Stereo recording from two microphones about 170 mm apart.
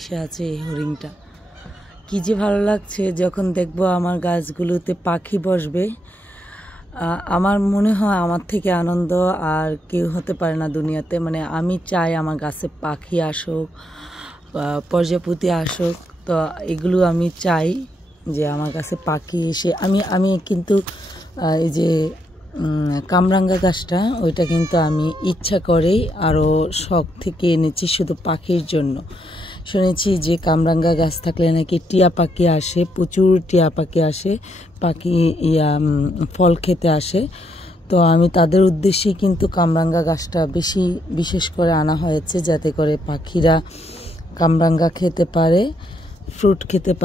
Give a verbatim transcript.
বসে আছে এই হরিণটা। কি যে ভালো লাগছে যখন দেখবো আমার গাছগুলোতে পাখি বসবে। আমার মনে হয় আমার থেকে আনন্দ আর কেউ হতে পারে না দুনিয়াতে। মানে আমি চাই আমার গাছে পাখি আসুক, প্রজাপতি আসুক, তো এগুলো আমি চাই যে আমার কাছে পাখি এসে আমি আমি কিন্তু এই যে কামরাঙ্গা গাছটা ওইটা কিন্তু আমি ইচ্ছা করেই আরও শখ থেকে এনেছি শুধু পাখির জন্য। শুনেছি যে কামরাঙ্গা গাছ থাকলে নাকি টিয়া পাখি আসে, প্রচুর টিয়া পাখি আসে, পাখি ইয়া ফল খেতে আসে। তো আমি তাদের উদ্দেশ্যেই কিন্তু কামরাঙ্গা গাছটা বেশি বিশেষ করে আনা হয়েছে, যাতে করে পাখিরা কামরাঙ্গা খেতে পারে, ফ্রুট খেতে পারে।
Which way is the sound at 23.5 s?
25° left (ahead or behind).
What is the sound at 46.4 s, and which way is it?
Speech, 45° left (ahead or behind).